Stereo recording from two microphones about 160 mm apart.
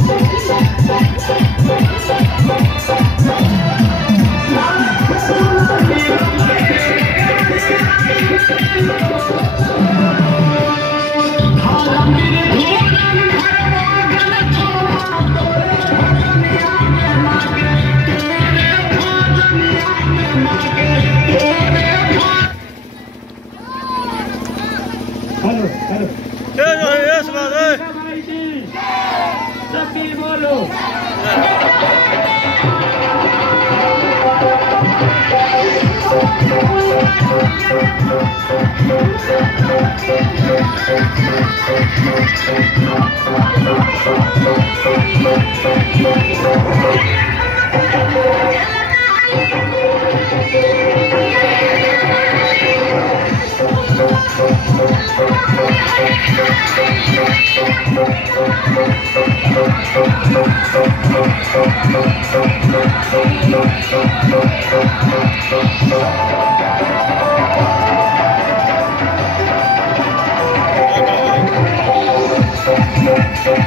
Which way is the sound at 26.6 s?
5° right (ahead or behind).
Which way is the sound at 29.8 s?
35° left (ahead or behind).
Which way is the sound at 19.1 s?
40° right (ahead or behind).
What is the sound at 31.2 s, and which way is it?
Music, 30° left (ahead or behind).